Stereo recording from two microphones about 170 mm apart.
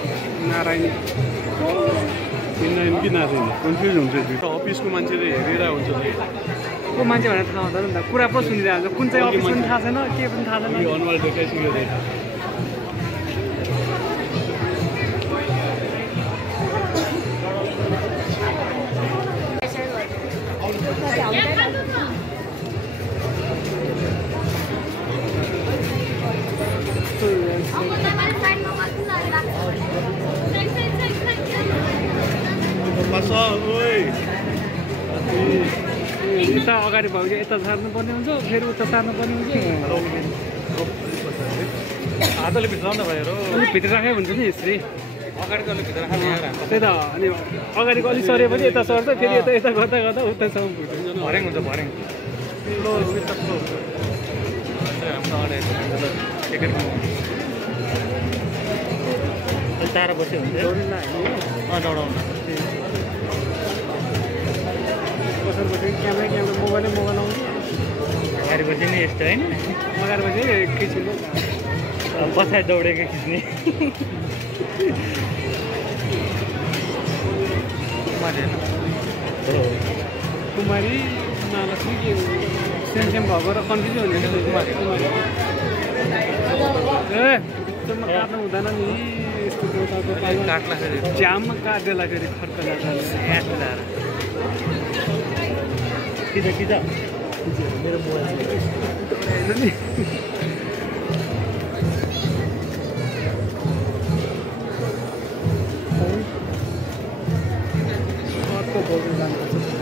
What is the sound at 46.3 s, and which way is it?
Speech, 25° left (ahead or behind).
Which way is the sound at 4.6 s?
30° right (ahead or behind).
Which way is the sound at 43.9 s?
35° left (ahead or behind).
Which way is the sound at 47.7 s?
10° left (ahead or behind).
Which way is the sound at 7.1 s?
5° left (ahead or behind).